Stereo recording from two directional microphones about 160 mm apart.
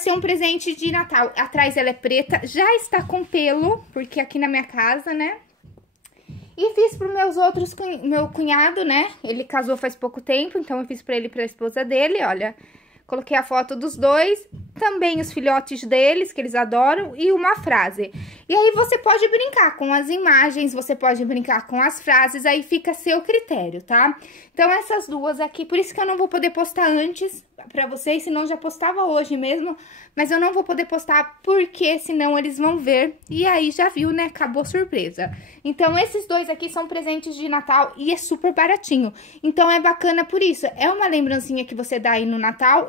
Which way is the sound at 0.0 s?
40° left (ahead or behind).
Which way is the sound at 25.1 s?
25° left (ahead or behind).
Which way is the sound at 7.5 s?
45° left (ahead or behind).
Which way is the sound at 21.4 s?
50° left (ahead or behind).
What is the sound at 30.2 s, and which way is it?
A woman's voice, 55° left (ahead or behind).